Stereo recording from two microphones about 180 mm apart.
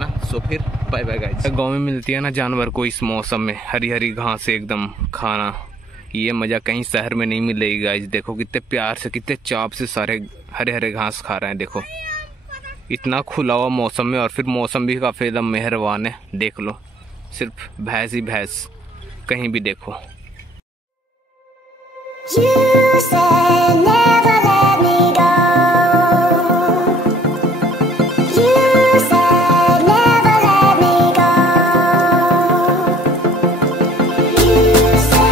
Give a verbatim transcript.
सो फिर bye bye guys. गाँव में मिलती है ना जानवर को इस मौसम में हरी हरी घास एकदम खाना, ये मजा कहीं शहर में नहीं मिलेगी गाइस। देखो कितने प्यार से कितने चाव से सारे हरे हरे घास खा रहे हैं। देखो इतना खुला हुआ मौसम में, और फिर मौसम भी काफी एकदम मेहरबान है। देख लो सिर्फ भैंस ही भैंस कहीं भी देखो।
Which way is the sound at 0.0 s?
Centre (ahead or behind).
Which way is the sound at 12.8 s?
Centre (ahead or behind).